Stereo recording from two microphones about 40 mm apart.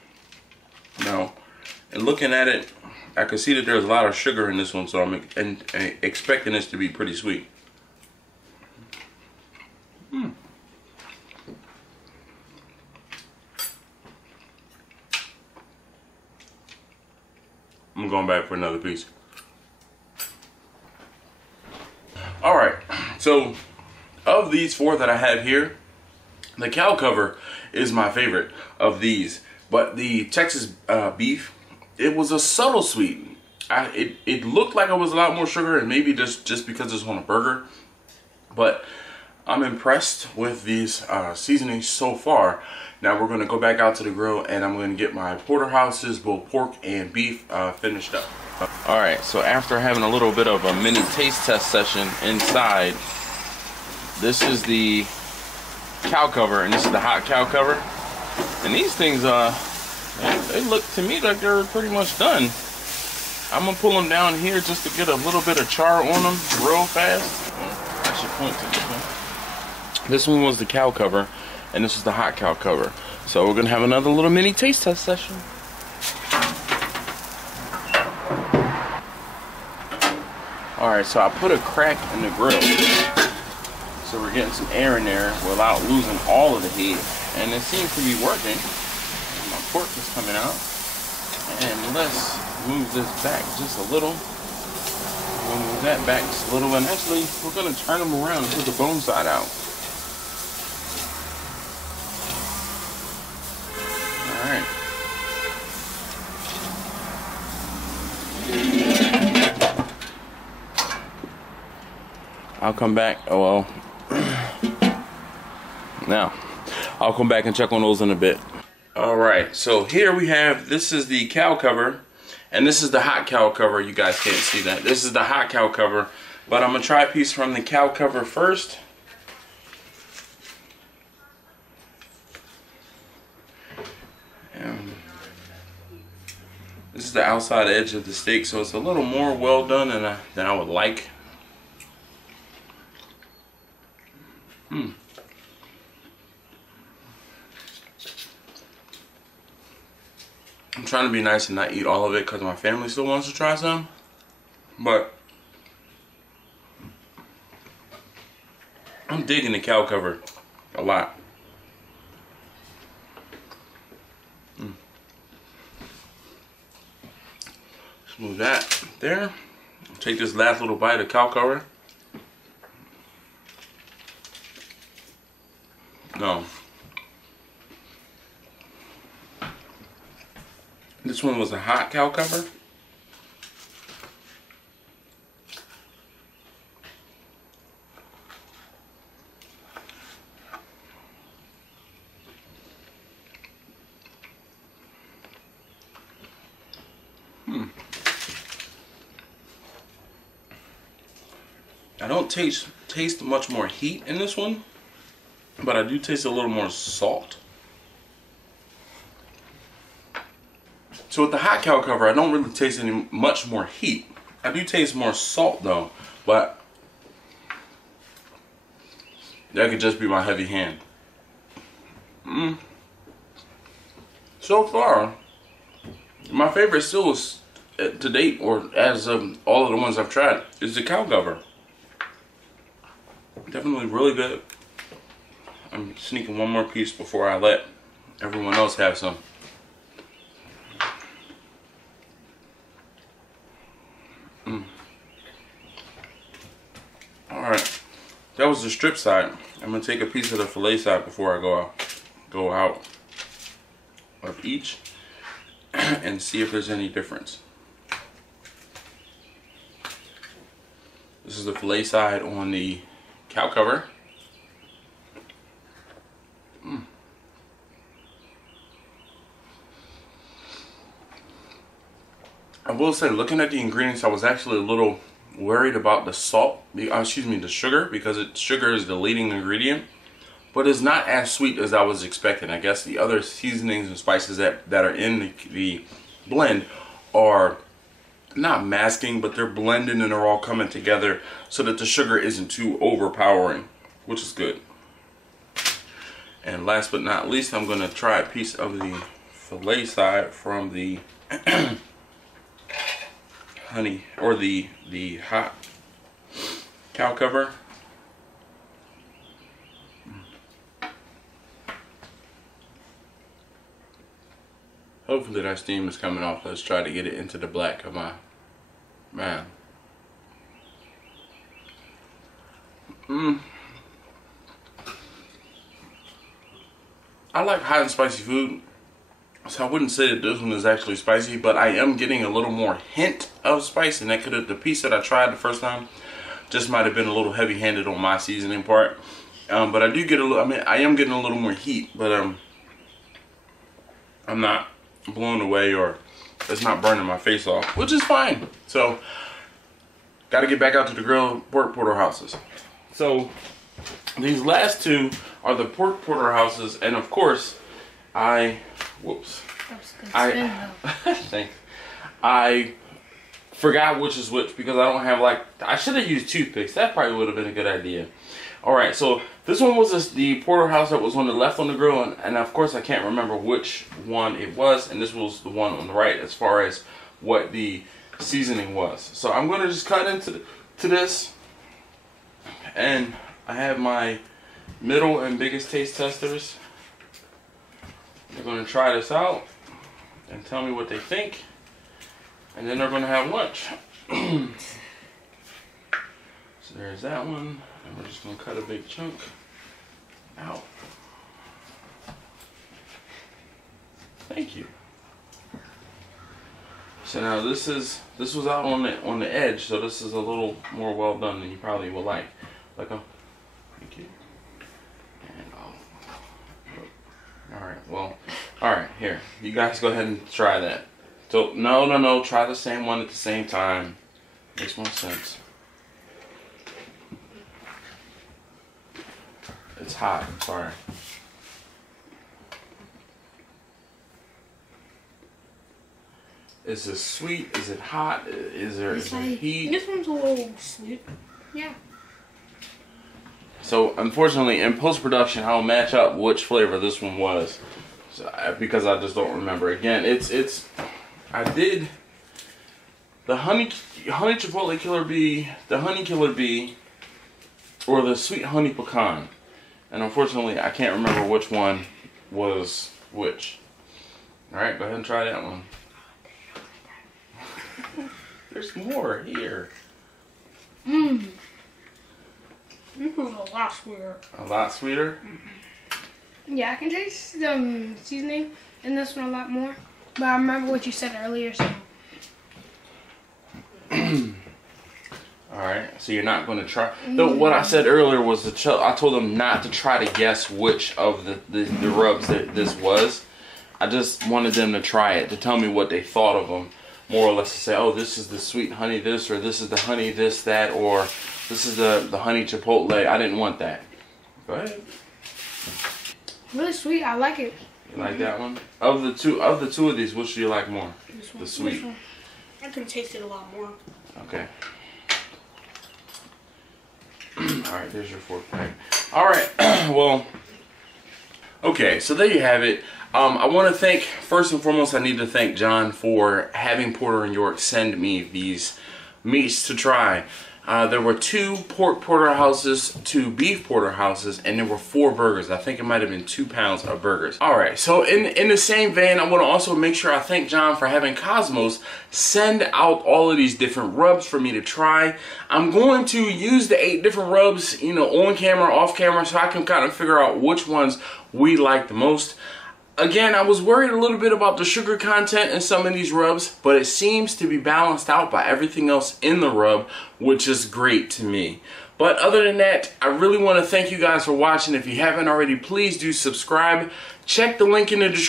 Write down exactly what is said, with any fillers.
Now, and looking at it, I can see that there's a lot of sugar in this one, so I'm and, and expecting this to be pretty sweet. Mm. I'm going back for another piece. Alright, so of these four that I have here, the cow cover is my favorite of these. But the Texas uh, beef, it was a subtle sweet. I, it, it looked like it was a lot more sugar, and maybe just, just because it's on a burger. But I'm impressed with these uh, seasonings so far. Now we're going to go back out to the grill, and I'm going to get my porterhouses, both pork and beef, uh, finished up. Alright, so after having a little bit of a mini taste test session inside, this is the cow cover, and this is the hot cow cover. And these things, uh, they look to me like they're pretty much done. I'm going to pull them down here just to get a little bit of char on them real fast. I should point to this one. This one was the cow cover, and this is the hot cow cover. So we're going to have another little mini taste test session. Alright, so I put a crack in the grill. So we're getting some air in there without losing all of the heat. And it seems to be working. My pork is coming out. And let's move this back just a little. We'll move that back just a little. And actually, we're going to turn them around and put the bone side out. Alright. I'll come back. Oh, well. Now, I'll come back and check on those in a bit. Alright, so here we have, this is the cow cover, and this is the hot cow cover. You guys can't see that. This is the hot cow cover, but I'm going to try a piece from the cow cover first. And this is the outside edge of the steak, so it's a little more well done than I, than I would like. Hmm. I'm trying to be nice and not eat all of it because my family still wants to try some. But I'm digging the cow cover a lot. Mm. Let's move that there. Take this last little bite of cow cover. No. This one was a hot cow cover. Hmm. I don't taste taste much more heat in this one, but I do taste a little more salt. So with the hot cow cover, I don't really taste any much more heat. I do taste more salt though, but that could just be my heavy hand. Mm. So far, my favorite still is, to date, or as of all of the ones I've tried, is the cow cover. Definitely really good. I'm sneaking one more piece before I let everyone else have some. Mm. Alright, that was the strip side. I'm going to take a piece of the fillet side before I go out, go out of each and see if there's any difference. This is the fillet side on the cow cover. Mm. I will say, looking at the ingredients, I was actually a little worried about the salt, the, uh, excuse me, the sugar, because it, sugar is the leading ingredient, but it's not as sweet as I was expecting. I guess the other seasonings and spices that, that are in the, the blend are not masking, but they're blending and they're all coming together so that the sugar isn't too overpowering, which is good. And last but not least, I'm going to try a piece of the filet side from the honey, or the, the hot cow cover. Hopefully that steam is coming off. Let's try to get it into the black. Come on. Man. Mmm. I like hot and spicy food, so I wouldn't say that this one is actually spicy, but I am getting a little more hint of spice, and that could have, the piece that I tried the first time just might have been a little heavy-handed on my seasoning part. Um, but I do get a little, I mean, I am getting a little more heat, but um, I'm not blown away, or it's not burning my face off, which is fine. So got to get back out to the grilled pork porterhouses. So these last two are the pork porterhouses, and of course I whoops I thanks I forgot which is which because I don't have, like, I should have used toothpicks. That probably would have been a good idea. Alright, so this one was this, the porterhouse that was on the left on the grill, and, and of course I can't remember which one it was, and this was the one on the right as far as what the seasoning was. So I'm going to just cut into to this, and I have my middle and biggest taste testers. They're going to try this out and tell me what they think, and then they're going to have lunch. So there's that one. And we're just going to cut a big chunk out. Thank you. So now this is this was out on the on the edge, so this is a little more well done than you probably will like. Like a thank you. And oh, all right. Well, all right. Here, you guys go ahead and try that. So no, no, no. Try the same one at the same time. Makes more sense. It's hot, I'm sorry. Is it sweet? Is it hot? Is there, is there heat? This one's a little sweet. Yeah. So, unfortunately, in post-production, I'll match up which flavor this one was. So, because I just don't remember. Again, it's, it's, I did the honey, honey chipotle killer bee, the honey killer bee, or the sweet honey pecan. And unfortunately, I can't remember which one was which. Alright, go ahead and try that one. There's more here. Mmm. This was a lot sweeter. A lot sweeter? Mm-hmm. Yeah, I can taste the um, seasoning in this one a lot more. But I remember what you said earlier, so. Alright, so you're not going to try. Though what I said earlier was the ch I told them not to try to guess which of the, the, the rubs that this was. I just wanted them to try it, to tell me what they thought of them. More or less to say, oh, this is the sweet honey this, or this is the honey this, that, or this is the, the honey chipotle. I didn't want that. Go ahead. Really sweet. I like it. You like mm-hmm. that one? Of the two of the two of these, which do you like more? This one. The sweet. This one. I can taste it a lot more. Okay. Alright, there's your fourth pack. Alright, well, okay, so there you have it. Um, I want to thank, first and foremost, I need to thank John for having Porter and York send me these meats to try. Uh, there were two pork porterhouses, two beef porterhouses, and there were four burgers. I think it might have been two pounds of burgers. Alright, so in, in the same vein, I want to also make sure I thank John for having Cosmos send out all of these different rubs for me to try. I'm going to use the eight different rubs, you know, on camera, off camera, so I can kind of figure out which ones we like the most. Again, I was worried a little bit about the sugar content in some of these rubs, but it seems to be balanced out by everything else in the rub, which is great to me. But other than that, I really want to thank you guys for watching. If you haven't already, please do subscribe. Check the link in the description.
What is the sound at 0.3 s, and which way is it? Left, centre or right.
Speech, centre.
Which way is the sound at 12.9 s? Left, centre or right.
Centre.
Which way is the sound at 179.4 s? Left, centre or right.
Centre.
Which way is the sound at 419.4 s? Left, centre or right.
Centre.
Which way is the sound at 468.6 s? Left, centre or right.
Centre.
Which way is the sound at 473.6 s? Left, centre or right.
Centre.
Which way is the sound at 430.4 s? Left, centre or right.
Centre.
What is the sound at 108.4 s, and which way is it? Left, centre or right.
Music, centre.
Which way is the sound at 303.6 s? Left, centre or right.
Centre.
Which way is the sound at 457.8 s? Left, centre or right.
Centre.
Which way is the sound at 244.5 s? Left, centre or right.
Centre.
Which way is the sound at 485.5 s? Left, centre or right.
Centre.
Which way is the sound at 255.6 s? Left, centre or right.
Centre.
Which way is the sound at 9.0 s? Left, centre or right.
Centre.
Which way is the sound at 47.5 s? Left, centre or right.
Centre.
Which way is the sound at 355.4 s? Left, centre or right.
Centre.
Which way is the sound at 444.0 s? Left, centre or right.
Right.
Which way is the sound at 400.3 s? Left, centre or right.
Centre.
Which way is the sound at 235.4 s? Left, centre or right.
Centre.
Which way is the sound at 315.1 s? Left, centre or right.
Centre.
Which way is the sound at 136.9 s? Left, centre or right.
Centre.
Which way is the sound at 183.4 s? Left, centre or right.
Centre.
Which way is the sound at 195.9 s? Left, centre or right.
Centre.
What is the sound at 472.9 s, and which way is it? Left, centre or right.
Speech, centre.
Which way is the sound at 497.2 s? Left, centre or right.
Centre.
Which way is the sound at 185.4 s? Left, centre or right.
Centre.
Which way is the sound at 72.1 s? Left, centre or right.
Centre.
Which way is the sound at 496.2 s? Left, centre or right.
Centre.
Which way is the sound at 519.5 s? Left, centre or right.
Right.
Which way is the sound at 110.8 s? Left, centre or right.
Right.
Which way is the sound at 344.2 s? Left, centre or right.
Centre.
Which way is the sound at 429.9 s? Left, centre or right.
Centre.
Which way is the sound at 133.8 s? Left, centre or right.
Centre.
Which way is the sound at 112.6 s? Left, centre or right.
Centre.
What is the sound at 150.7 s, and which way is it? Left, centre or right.
Speech, centre.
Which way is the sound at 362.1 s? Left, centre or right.
Centre.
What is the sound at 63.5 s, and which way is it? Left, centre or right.
Speech, centre.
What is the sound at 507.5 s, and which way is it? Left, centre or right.
A woman's voice, centre.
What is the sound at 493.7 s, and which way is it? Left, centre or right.
Speech, right.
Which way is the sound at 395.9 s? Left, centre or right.
Centre.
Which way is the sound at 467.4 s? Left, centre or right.
Centre.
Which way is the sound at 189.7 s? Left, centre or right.
Centre.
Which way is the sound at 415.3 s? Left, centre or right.
Centre.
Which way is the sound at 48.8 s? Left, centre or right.
Centre.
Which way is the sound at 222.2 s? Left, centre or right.
Centre.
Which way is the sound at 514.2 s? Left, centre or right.
Centre.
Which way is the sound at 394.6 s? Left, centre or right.
Centre.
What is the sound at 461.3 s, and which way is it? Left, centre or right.
Speech, right.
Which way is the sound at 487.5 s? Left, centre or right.
Right.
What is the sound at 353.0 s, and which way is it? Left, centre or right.
Speech, right.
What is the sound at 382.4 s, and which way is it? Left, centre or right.
Speech, centre.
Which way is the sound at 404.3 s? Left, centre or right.
Centre.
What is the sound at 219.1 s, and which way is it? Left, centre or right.
Speech, centre.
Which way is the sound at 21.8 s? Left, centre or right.
Centre.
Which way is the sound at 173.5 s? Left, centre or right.
Centre.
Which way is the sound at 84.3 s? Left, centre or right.
Centre.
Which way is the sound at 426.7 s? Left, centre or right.
Right.